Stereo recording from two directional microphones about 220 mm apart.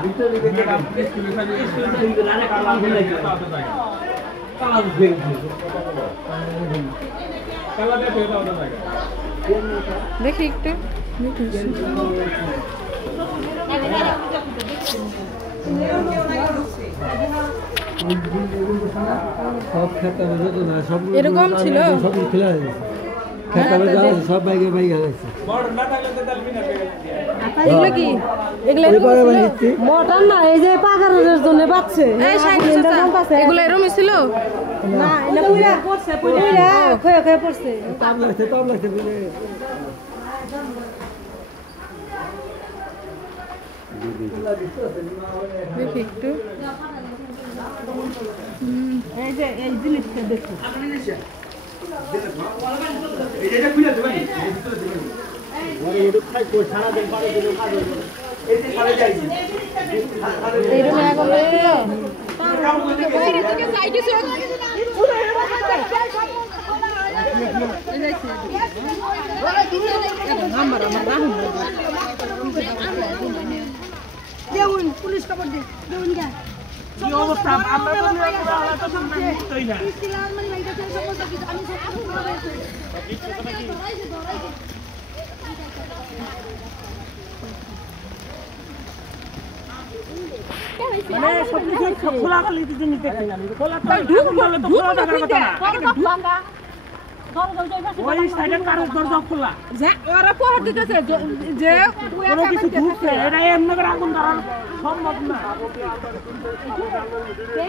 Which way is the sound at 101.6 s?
35° right (ahead or behind).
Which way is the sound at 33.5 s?
85° right.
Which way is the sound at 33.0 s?
55° right (ahead or behind).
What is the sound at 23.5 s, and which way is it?
A man's voice, 50° right (ahead or behind).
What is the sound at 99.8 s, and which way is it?
Speech, 45° right (ahead or behind).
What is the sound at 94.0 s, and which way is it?
Speech, 15° right (ahead or behind).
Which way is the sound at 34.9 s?
45° right (ahead or behind).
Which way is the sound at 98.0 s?
20° right (ahead or behind).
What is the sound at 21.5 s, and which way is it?
A man's voice, 30° right (ahead or behind).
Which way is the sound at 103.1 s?
20° right (ahead or behind).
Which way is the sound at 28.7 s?
60° right (ahead or behind).